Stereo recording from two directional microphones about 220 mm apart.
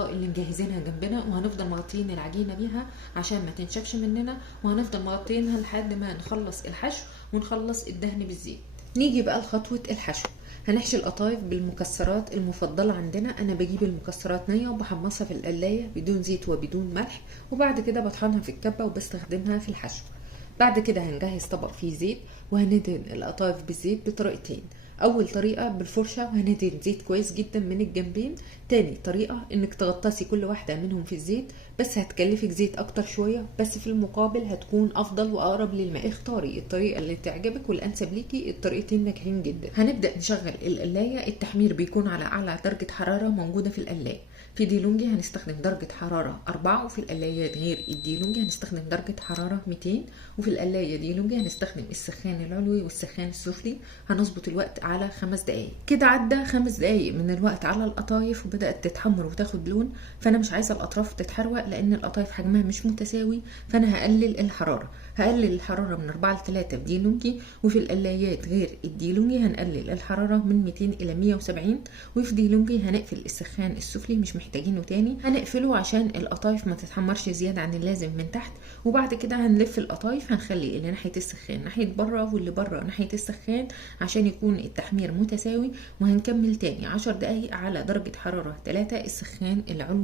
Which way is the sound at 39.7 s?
45° left (ahead or behind).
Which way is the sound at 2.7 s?
50° left (ahead or behind).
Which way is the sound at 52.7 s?
50° left (ahead or behind).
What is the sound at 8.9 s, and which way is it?
Speech, 45° right (ahead or behind).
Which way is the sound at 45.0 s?
50° left (ahead or behind).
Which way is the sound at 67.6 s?
50° right (ahead or behind).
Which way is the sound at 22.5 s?
40° right (ahead or behind).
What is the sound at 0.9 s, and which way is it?
Speech, 50° left (ahead or behind).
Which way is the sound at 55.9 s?
50° right (ahead or behind).